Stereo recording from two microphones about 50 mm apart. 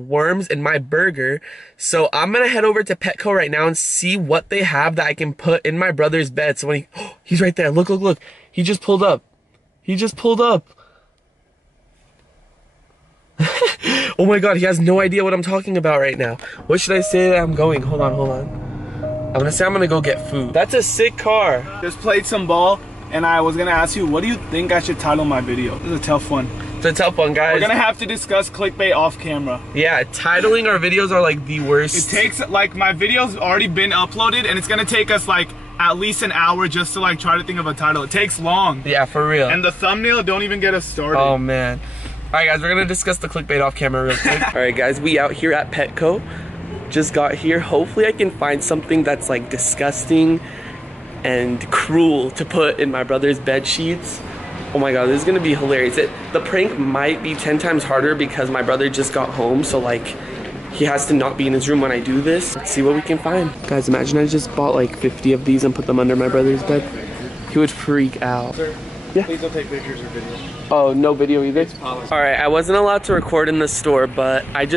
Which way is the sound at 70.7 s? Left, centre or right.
Left.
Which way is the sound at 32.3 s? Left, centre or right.
Left.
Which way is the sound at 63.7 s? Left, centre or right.
Centre.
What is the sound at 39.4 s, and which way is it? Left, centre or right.
Speech, left.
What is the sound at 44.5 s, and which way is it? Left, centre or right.
Speech, centre.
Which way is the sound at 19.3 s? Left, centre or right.
Centre.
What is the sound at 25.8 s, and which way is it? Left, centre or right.
A man's voice, left.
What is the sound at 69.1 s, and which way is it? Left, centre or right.
Speech, left.